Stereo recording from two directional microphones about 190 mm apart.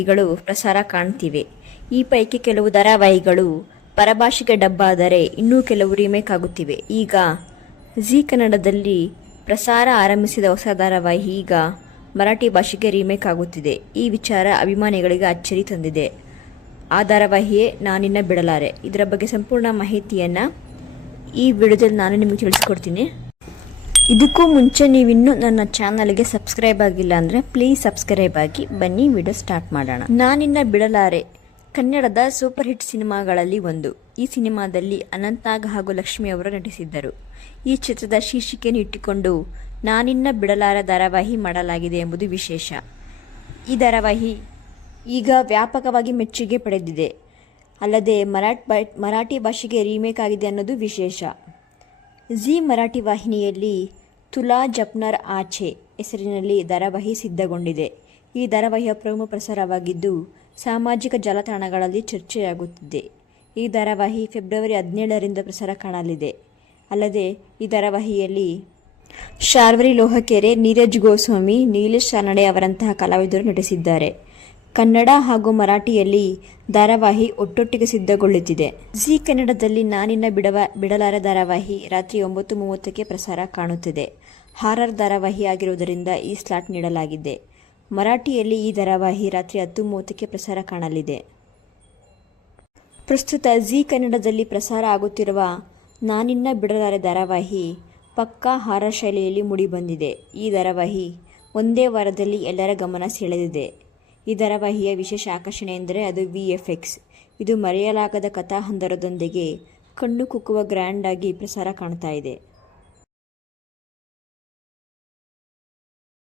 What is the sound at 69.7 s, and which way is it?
A woman's voice, 30° left (ahead or behind).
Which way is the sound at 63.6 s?
30° left (ahead or behind).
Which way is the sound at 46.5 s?
35° left (ahead or behind).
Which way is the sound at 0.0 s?
40° left (ahead or behind).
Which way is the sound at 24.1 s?
30° left (ahead or behind).